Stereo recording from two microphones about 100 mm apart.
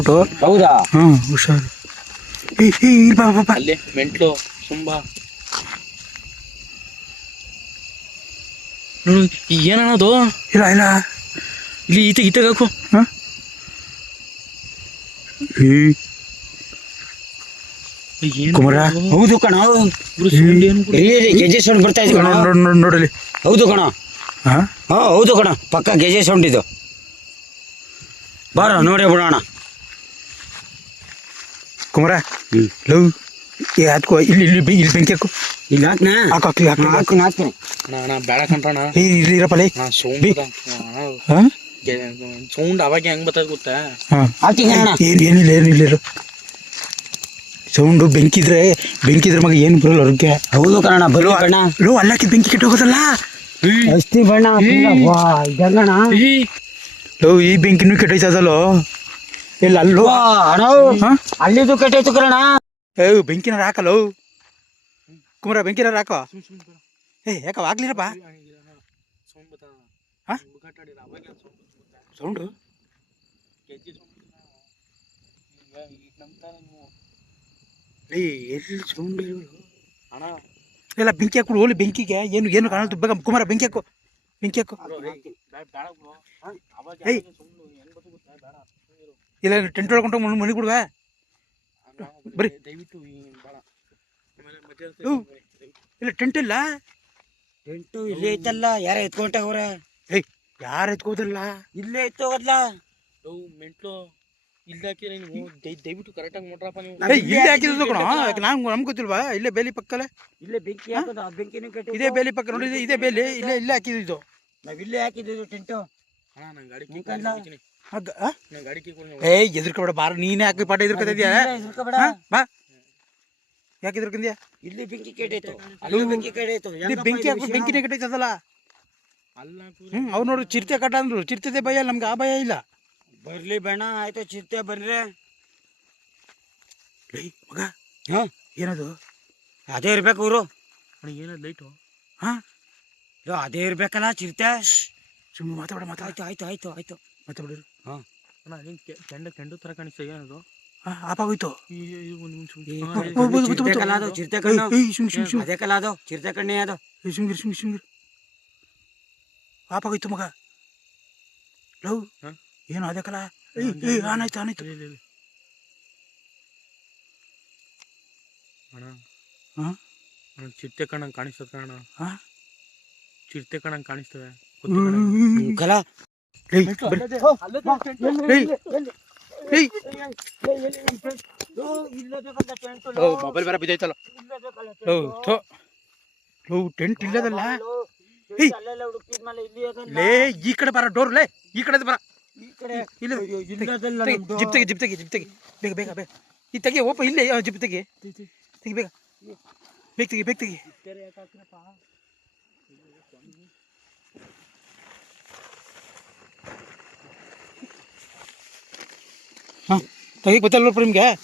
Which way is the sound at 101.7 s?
55° right (ahead or behind).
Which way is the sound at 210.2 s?
85° right.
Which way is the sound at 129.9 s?
35° right (ahead or behind).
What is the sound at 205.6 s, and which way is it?
Train, 30° right (ahead or behind).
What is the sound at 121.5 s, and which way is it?
Cricket, 10° right (ahead or behind).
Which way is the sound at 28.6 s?
90° right.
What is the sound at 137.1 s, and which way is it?
Speech, 15° right (ahead or behind).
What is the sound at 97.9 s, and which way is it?
Speech, 70° right (ahead or behind).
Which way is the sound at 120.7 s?
25° right (ahead or behind).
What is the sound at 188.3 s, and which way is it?
Speech, 15° right (ahead or behind).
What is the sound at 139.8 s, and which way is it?
Speech, 90° right.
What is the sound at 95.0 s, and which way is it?
Speech, 10° right (ahead or behind).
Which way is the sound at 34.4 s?
50° right (ahead or behind).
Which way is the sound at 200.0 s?
35° right (ahead or behind).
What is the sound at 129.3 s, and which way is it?
Speech, 90° right.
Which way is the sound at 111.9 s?
5° right (ahead or behind).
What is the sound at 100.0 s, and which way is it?
Speech, 5° right (ahead or behind).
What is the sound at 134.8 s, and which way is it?
Speech, 90° right.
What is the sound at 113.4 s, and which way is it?
Speech, 35° right (ahead or behind).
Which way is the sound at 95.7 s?
Centre (ahead or behind).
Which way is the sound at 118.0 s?
35° right (ahead or behind).